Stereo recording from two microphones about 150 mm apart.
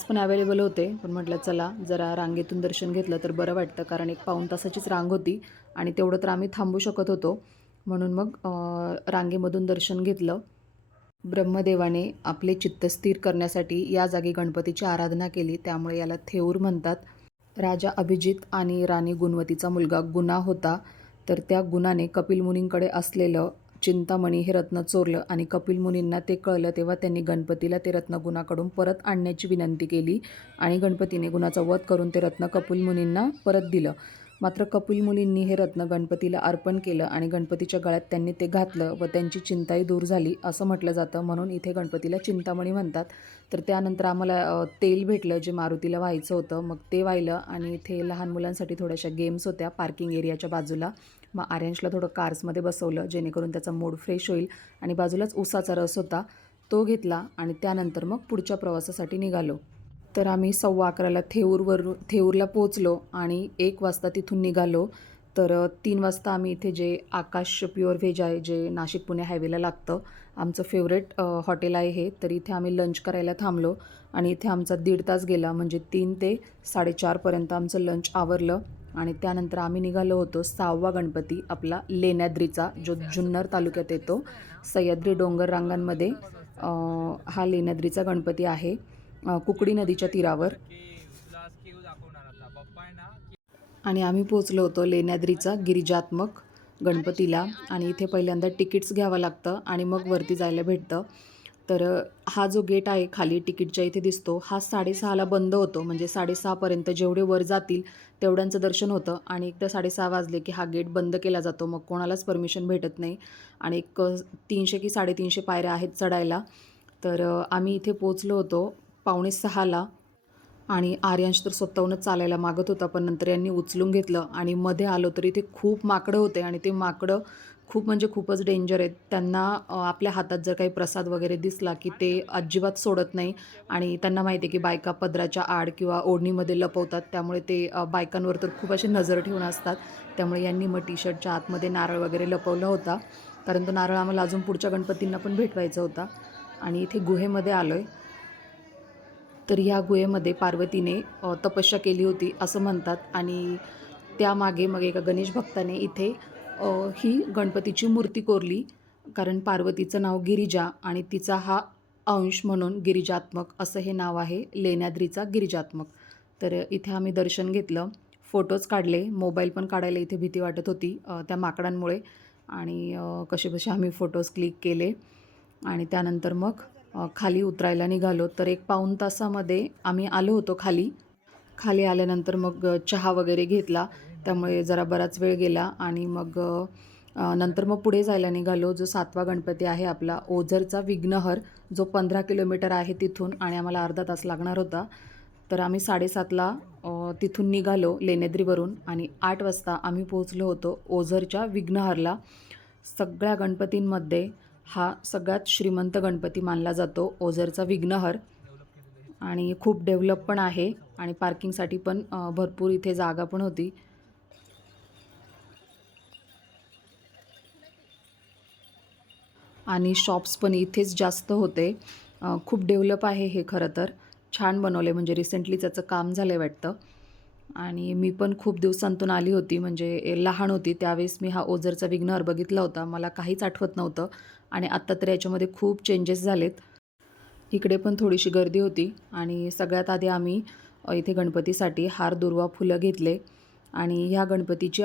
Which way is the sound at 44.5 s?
25° left (ahead or behind).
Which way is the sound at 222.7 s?
5° left (ahead or behind).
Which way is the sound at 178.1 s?
15° left (ahead or behind).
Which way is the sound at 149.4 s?
15° left (ahead or behind).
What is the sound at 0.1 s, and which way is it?
A woman's voice, 10° left (ahead or behind).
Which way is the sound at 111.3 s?
10° left (ahead or behind).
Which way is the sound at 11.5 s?
20° left (ahead or behind).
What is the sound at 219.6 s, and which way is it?
A woman's voice, 10° left (ahead or behind).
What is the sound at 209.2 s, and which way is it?
A woman's voice, 15° left (ahead or behind).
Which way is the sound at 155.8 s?
10° left (ahead or behind).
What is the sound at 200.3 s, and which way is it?
A woman's voice, 10° left (ahead or behind).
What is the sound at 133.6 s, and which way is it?
Speech, 15° left (ahead or behind).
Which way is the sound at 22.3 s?
20° left (ahead or behind).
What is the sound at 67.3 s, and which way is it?
A woman's voice, 15° left (ahead or behind).